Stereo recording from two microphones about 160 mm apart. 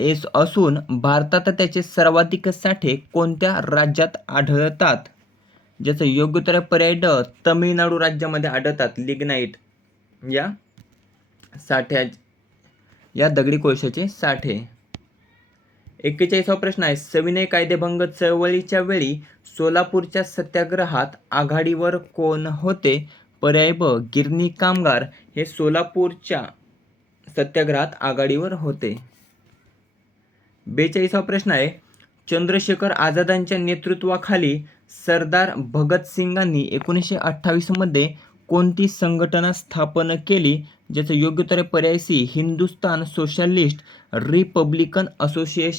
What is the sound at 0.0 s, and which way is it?
Speech, 30° left (ahead or behind).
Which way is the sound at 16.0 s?
15° left (ahead or behind).